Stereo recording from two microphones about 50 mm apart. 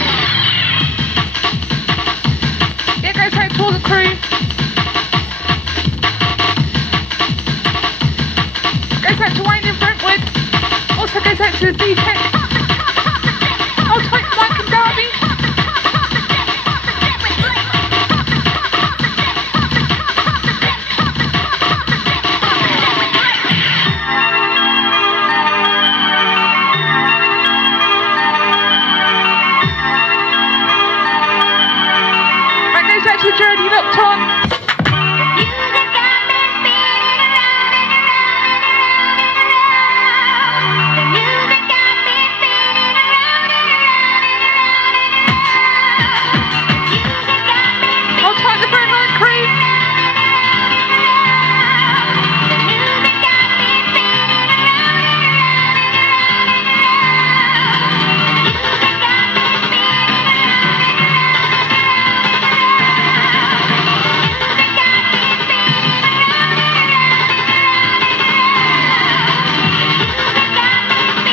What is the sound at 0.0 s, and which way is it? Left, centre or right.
Music, left.